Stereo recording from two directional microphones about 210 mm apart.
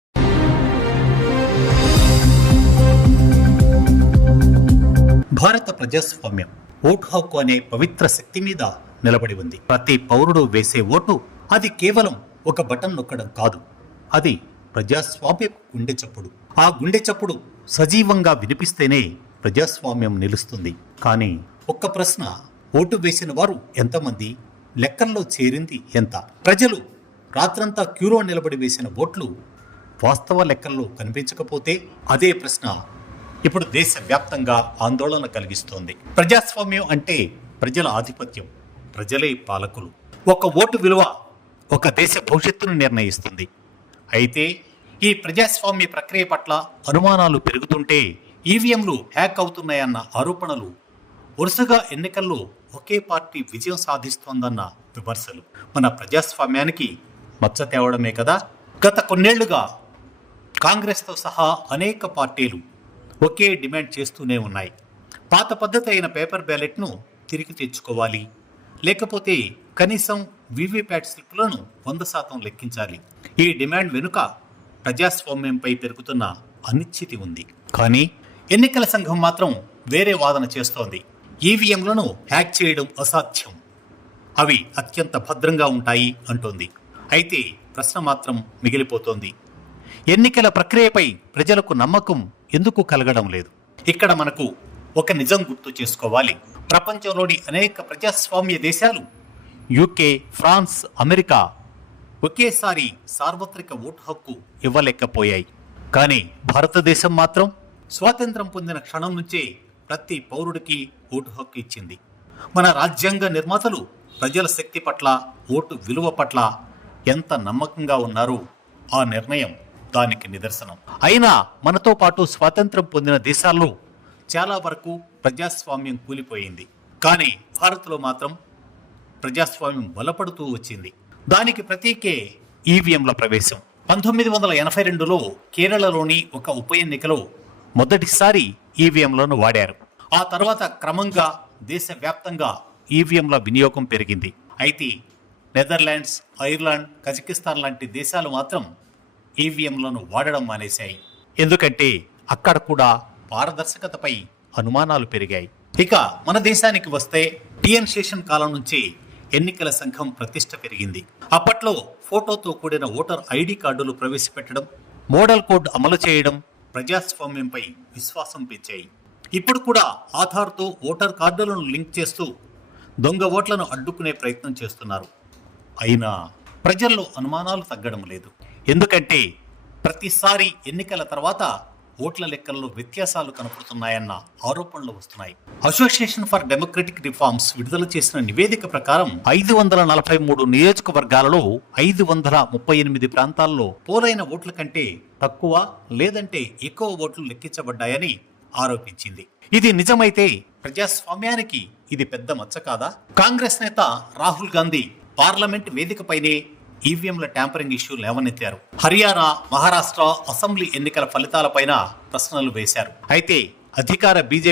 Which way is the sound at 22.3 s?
50° left (ahead or behind).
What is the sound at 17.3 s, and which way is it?
A man's voice, 50° left (ahead or behind).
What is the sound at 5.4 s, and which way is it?
A man's voice, 50° left (ahead or behind).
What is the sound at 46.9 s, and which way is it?
Speech, 55° left (ahead or behind).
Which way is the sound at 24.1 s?
50° left (ahead or behind).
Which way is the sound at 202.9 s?
55° left (ahead or behind).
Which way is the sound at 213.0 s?
55° left (ahead or behind).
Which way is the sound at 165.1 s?
55° left (ahead or behind).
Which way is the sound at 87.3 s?
Centre (ahead or behind).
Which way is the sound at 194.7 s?
50° left (ahead or behind).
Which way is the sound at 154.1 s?
50° left (ahead or behind).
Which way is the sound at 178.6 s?
55° left (ahead or behind).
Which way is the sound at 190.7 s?
55° left (ahead or behind).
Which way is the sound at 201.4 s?
55° left (ahead or behind).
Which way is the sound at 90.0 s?
55° left (ahead or behind).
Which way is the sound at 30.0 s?
50° left (ahead or behind).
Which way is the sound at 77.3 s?
55° left (ahead or behind).